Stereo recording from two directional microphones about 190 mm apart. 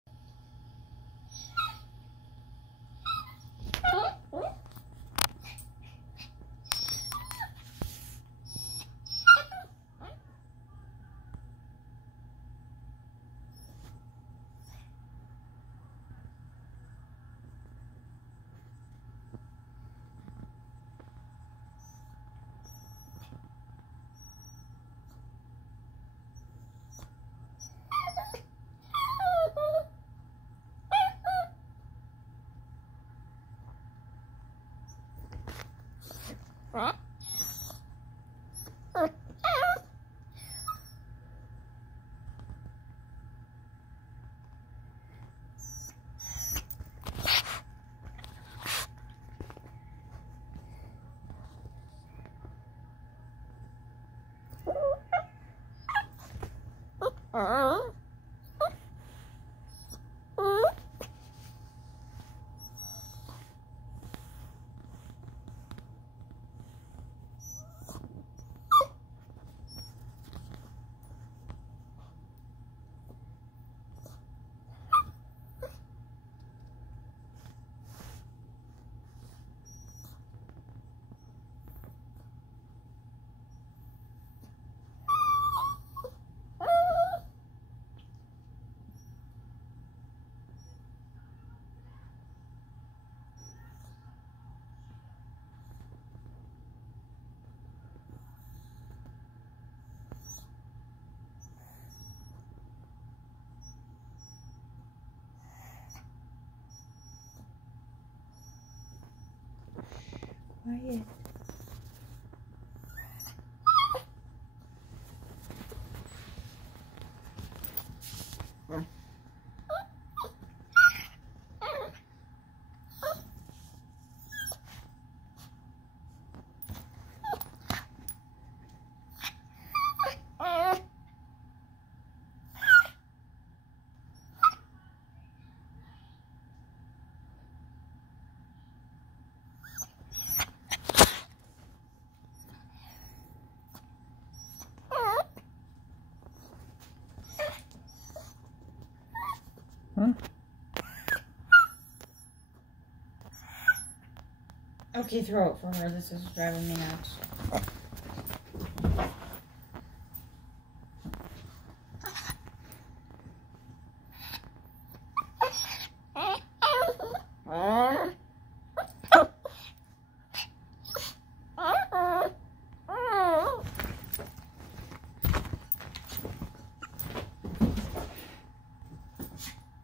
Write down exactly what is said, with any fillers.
Huh? Quiet. Huh? Okay, throw it for her. This is driving me nuts.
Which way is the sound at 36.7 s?
10° left (ahead or behind).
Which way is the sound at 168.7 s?
5° left (ahead or behind).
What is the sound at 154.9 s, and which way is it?
Speech, 60° left (ahead or behind).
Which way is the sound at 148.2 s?
20° left (ahead or behind).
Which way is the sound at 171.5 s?
5° left (ahead or behind).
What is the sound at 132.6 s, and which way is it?
Dog, 5° left (ahead or behind).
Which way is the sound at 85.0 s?
20° left (ahead or behind).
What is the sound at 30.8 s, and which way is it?
Chicken, 5° left (ahead or behind).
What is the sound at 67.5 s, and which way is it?
Dog, 10° left (ahead or behind).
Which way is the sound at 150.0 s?
20° left (ahead or behind).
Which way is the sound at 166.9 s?
5° left (ahead or behind).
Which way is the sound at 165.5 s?
10° left (ahead or behind).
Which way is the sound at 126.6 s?
Centre (ahead or behind).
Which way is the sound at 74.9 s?
10° left (ahead or behind).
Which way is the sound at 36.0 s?
20° left (ahead or behind).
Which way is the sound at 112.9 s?
10° left (ahead or behind).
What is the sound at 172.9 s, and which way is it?
Babbling, 5° left (ahead or behind).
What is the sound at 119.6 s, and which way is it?
Dog, centre (ahead or behind).